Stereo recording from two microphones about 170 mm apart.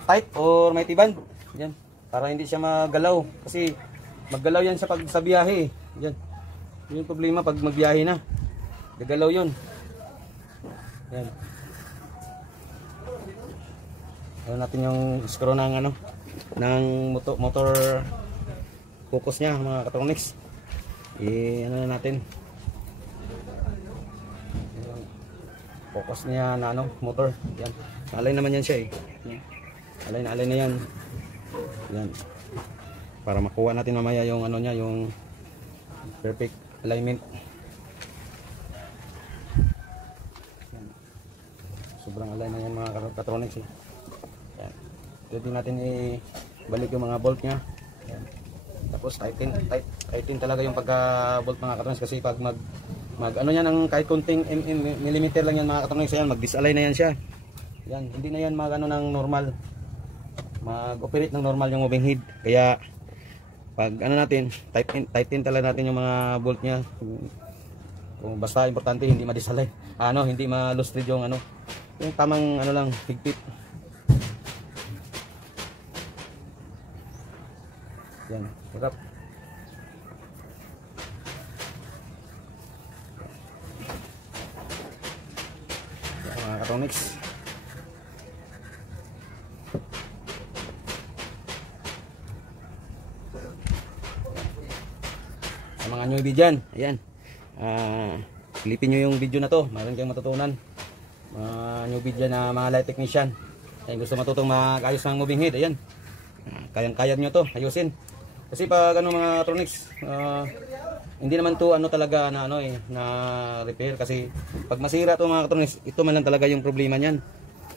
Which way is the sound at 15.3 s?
30° right (ahead or behind).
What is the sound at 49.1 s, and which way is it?
A man's voice, 25° right (ahead or behind).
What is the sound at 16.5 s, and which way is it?
Speech, 55° right (ahead or behind).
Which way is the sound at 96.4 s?
50° right (ahead or behind).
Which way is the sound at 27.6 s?
45° right (ahead or behind).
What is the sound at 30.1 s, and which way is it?
Speech, 45° right (ahead or behind).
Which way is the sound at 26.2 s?
30° right (ahead or behind).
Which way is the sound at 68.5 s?
35° right (ahead or behind).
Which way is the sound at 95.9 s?
35° right (ahead or behind).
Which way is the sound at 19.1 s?
45° right (ahead or behind).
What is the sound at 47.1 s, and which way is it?
Speech, 20° right (ahead or behind).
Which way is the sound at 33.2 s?
50° right (ahead or behind).